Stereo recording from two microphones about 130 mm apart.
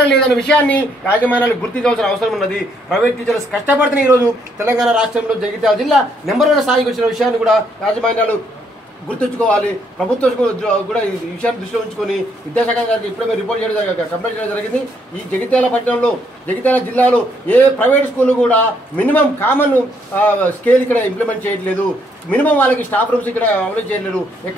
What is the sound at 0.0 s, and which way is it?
A man's voice, 5° left (ahead or behind).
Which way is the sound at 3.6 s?
15° right (ahead or behind).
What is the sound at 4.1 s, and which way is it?
Speech, 20° right (ahead or behind).